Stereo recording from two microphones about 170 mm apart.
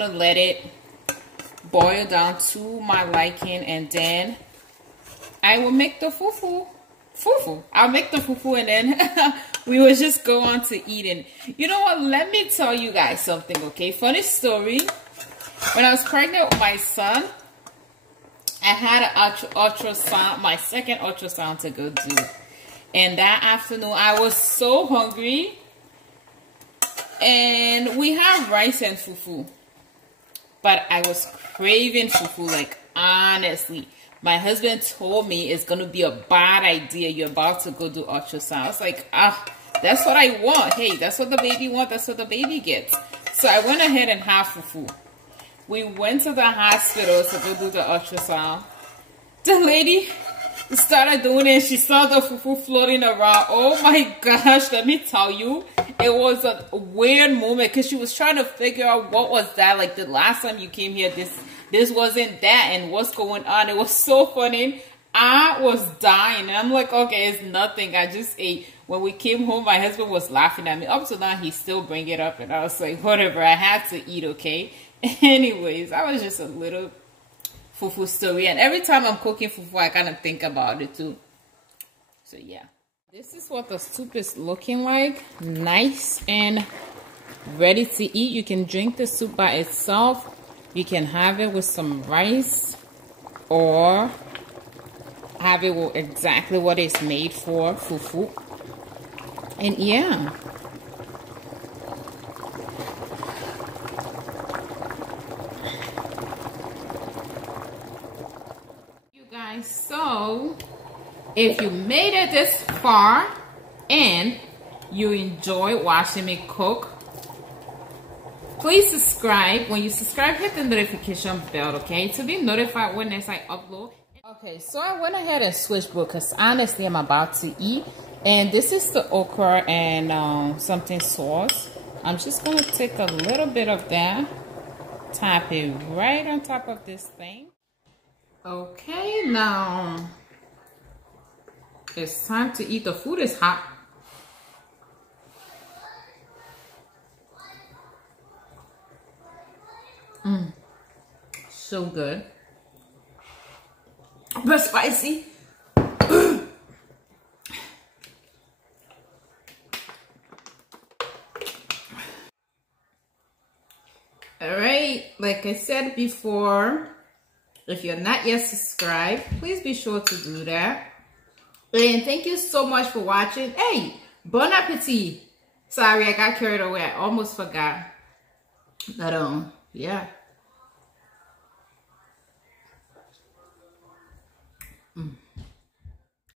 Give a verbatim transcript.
Let it boil down to my liking, and then I will make the fufu. Fufu. I'll make the fufu, and then we will just go on to eating. You know what? Let me tell you guys something, okay? Funny story. When I was pregnant with my son, I had an ultrasound, my second ultrasound to go do. And that afternoon, I was so hungry. And we had rice and fufu. But I was craving fufu, like, honestly. My husband told me it's going to be a bad idea. You're about to go do ultrasound. I was like, ah, that's what I want. Hey, that's what the baby wants. That's what the baby gets. So I went ahead and had fufu. We went to the hospital to go do the ultrasound. The lady started doing it. She saw the fufu floating around. Oh my gosh, let me tell you. It was a weird moment because she was trying to figure out what was that. Like the last time you came here, this this wasn't that, and what's going on. It was so funny. I was dying, and I'm like, okay, it's nothing. I just ate. When we came home, my husband was laughing at me. Up to now, he still bring it up, and I was like, whatever. I had to eat, okay? Anyways, that was just a little fufu story, and every time I'm cooking fufu, I kind of think about it too. So yeah, this is what the soup is looking like. Nice and ready to eat. You can drink the soup by itself. You can have it with some rice, or have it with exactly what it's made for, fufu. And yeah, you guys, so if you made it this far and you enjoy watching me cook, please subscribe. When you subscribe, hit the notification bell, okay, to be notified when next I upload. Okay, so I went ahead and switched book because honestly I'm about to eat, and this is the okra and um, something sauce. I'm just gonna take a little bit of that, tap it right on top of this thing. Okay, now it's time to eat. The food is hot. Mmm, so good, but spicy. All right, like I said before, if you're not yet subscribed, please be sure to do that. And thank you so much for watching. Hey, bon appetit. Sorry, I got carried away. I almost forgot. But um, yeah. Mm.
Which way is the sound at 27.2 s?
55° right (ahead or behind).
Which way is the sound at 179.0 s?
5° left (ahead or behind).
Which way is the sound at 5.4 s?
55° right (ahead or behind).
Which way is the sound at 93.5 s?
40° right (ahead or behind).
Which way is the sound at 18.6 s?
45° right (ahead or behind).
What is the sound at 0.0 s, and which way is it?
A woman's voice, 50° right (ahead or behind).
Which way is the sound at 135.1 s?
45° right (ahead or behind).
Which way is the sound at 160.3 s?
15° left (ahead or behind).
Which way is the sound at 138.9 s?
5° left (ahead or behind).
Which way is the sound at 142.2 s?
10° left (ahead or behind).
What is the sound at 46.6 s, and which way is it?
A man's voice, 55° right (ahead or behind).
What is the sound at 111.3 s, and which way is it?
A woman's voice, 10° right (ahead or behind).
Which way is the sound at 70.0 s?
45° right (ahead or behind).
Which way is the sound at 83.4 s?
35° right (ahead or behind).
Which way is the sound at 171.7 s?
10° left (ahead or behind).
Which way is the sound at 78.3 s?
60° right (ahead or behind).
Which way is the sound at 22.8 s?
50° right (ahead or behind).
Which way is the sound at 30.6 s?
50° right (ahead or behind).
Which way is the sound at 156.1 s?
Centre (ahead or behind).